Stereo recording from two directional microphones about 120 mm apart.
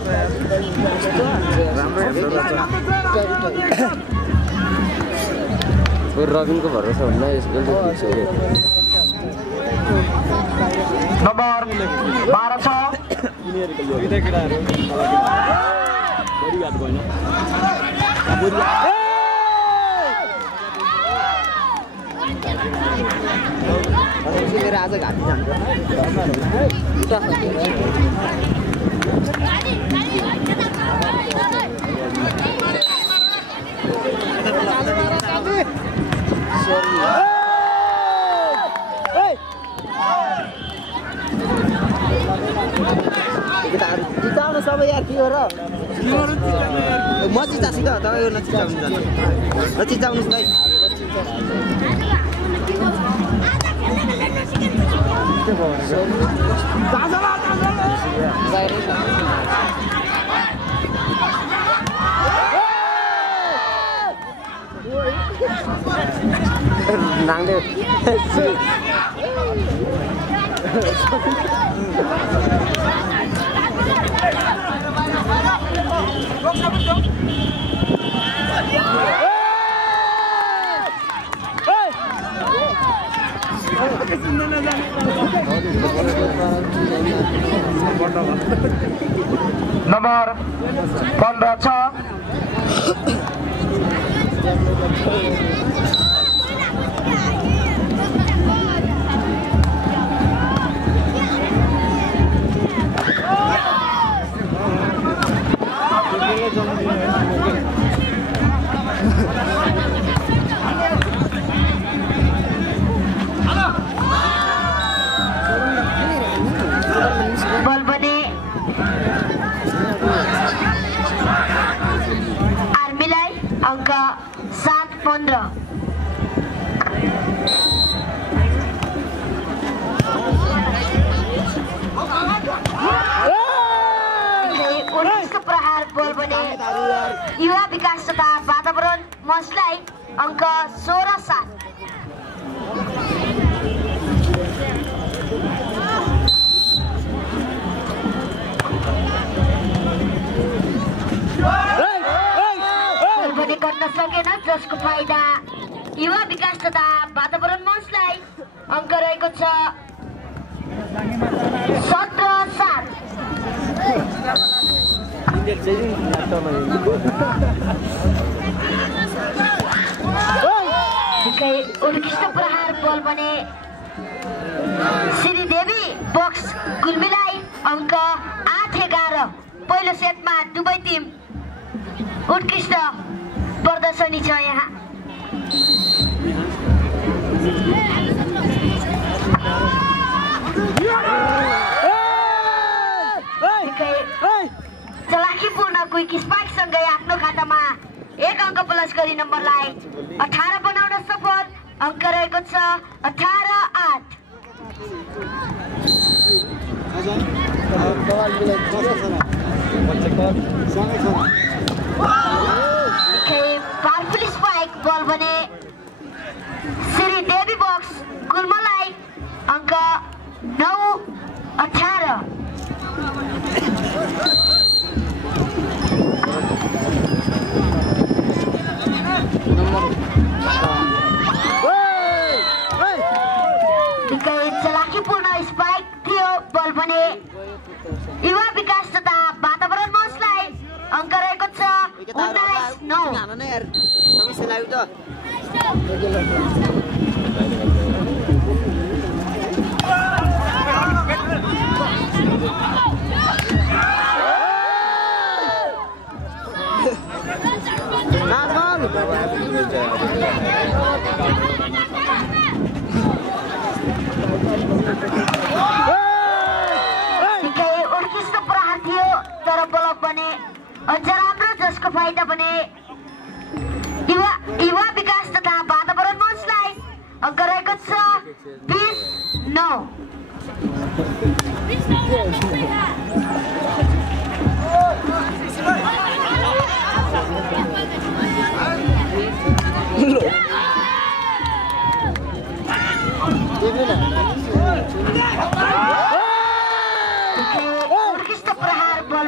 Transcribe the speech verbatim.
रबिनको भरोसा हुन्न यसले नम्बर बाह्र छ आज घाटी जान्छ चिताउनु सबै यार के हो र म चितासित तपाईँ नचिताउनु जानु नचिताउनुहोस् है नाङ्गे नम्बर पन्ध्र छ अंक सात पन्ध्र प्रहार बोल बने युवा विकास तथा वातावरण मञ्चलाई अंक सोह्र सात गर्न सकेन जसको फाइदा युवा विकास तथा वातावरण मञ्चलाई अंक रहेको छ सत्र सात उत्कृष्ट प्रहार बल बने श्रीदेवी बक्स गुल्मीलाई अंक आठ एघार पहिलो सेटमा दुवै टिम उत्कृष्ट प्रदर्शनी छ यहाँ चलाखीपूर्ण क्विक स्पाइक सँगै आफ्नो खातामा एक अंक प्लस गरी नम्बरलाई अठार बनाउन सफल अंक रहेको छ अठार आठ पावरफुल स्पाइक बल बने श्री देवी बक्स गुल्मलाई अंक नौ अठार चलाखीपूर्ण स्पाइक थियो बल बने युवा विकास तथा वातावरण मञ्चलाई अंक रहेको छ उन्नाइस नौ उत्कृष्ट प्रहार थियो तर ब्लक बने अझ राम्रो जसको फाइदा बने युवा युवा विकास तथा वातावरण मञ्चलाई अंक रहेको छ बीस नौ उत्कृष्ट प्रहार बल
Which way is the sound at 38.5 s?
40° left (ahead or behind).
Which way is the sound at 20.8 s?
35° right (ahead or behind).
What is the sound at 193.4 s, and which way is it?
Run, 45° left (ahead or behind).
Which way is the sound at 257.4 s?
35° right (ahead or behind).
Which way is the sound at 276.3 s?
25° left (ahead or behind).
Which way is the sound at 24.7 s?
40° left (ahead or behind).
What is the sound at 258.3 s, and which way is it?
Music, 40° left (ahead or behind).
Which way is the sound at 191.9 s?
40° left (ahead or behind).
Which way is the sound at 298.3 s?
25° left (ahead or behind).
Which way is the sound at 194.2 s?
40° left (ahead or behind).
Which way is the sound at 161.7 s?
35° left (ahead or behind).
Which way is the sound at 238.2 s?
25° left (ahead or behind).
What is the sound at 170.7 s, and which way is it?
Music, 30° right (ahead or behind).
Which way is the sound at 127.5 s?
15° right (ahead or behind).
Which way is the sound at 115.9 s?
35° right (ahead or behind).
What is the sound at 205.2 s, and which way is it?
Speech, 25° right (ahead or behind).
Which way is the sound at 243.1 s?
40° left (ahead or behind).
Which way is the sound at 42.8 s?
35° left (ahead or behind).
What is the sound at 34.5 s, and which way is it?
Chatter, 35° right (ahead or behind).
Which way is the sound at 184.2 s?
30° left (ahead or behind).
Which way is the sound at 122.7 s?
30° left (ahead or behind).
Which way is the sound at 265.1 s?
5° left (ahead or behind).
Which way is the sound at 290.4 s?
35° right (ahead or behind).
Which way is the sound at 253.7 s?
40° left (ahead or behind).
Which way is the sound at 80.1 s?
35° left (ahead or behind).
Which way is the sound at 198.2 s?
25° left (ahead or behind).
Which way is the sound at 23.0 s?
35° right (ahead or behind).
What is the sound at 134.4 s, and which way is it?
Run, 30° left (ahead or behind).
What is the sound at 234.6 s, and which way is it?
Music, 25° left (ahead or behind).